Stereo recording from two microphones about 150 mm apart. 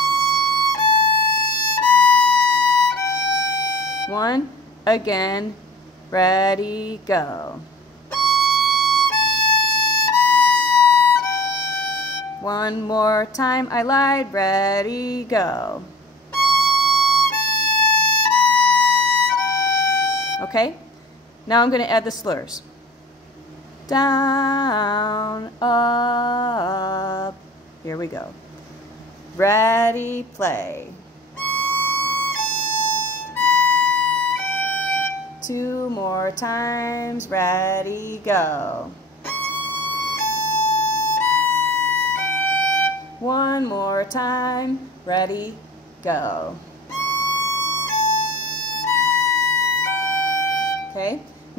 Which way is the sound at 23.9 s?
30° left (ahead or behind).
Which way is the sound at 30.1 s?
20° left (ahead or behind).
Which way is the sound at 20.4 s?
25° left (ahead or behind).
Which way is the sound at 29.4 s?
20° left (ahead or behind).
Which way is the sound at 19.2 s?
20° left (ahead or behind).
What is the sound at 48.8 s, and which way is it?
Violin, 15° left (ahead or behind).